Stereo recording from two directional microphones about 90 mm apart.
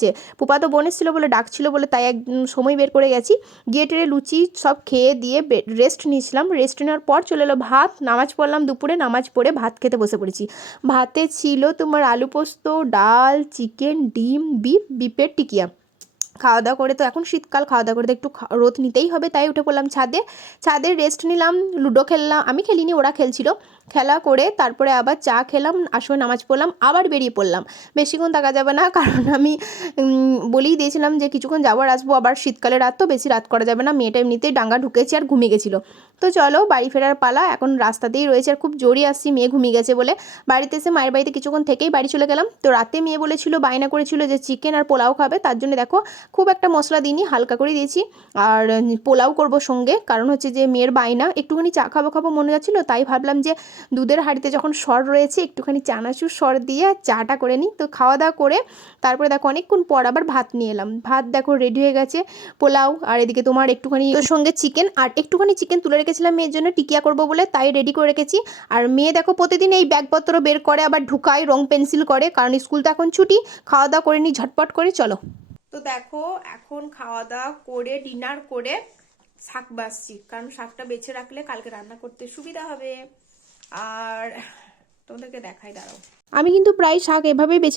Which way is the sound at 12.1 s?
20° right (ahead or behind).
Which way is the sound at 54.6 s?
30° right (ahead or behind).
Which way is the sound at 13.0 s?
35° right (ahead or behind).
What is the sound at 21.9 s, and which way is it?
A woman's voice, 45° right (ahead or behind).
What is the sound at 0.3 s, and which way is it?
A woman's voice, 25° right (ahead or behind).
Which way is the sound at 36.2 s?
30° right (ahead or behind).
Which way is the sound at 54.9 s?
40° right (ahead or behind).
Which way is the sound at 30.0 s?
20° right (ahead or behind).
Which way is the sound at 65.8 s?
45° right (ahead or behind).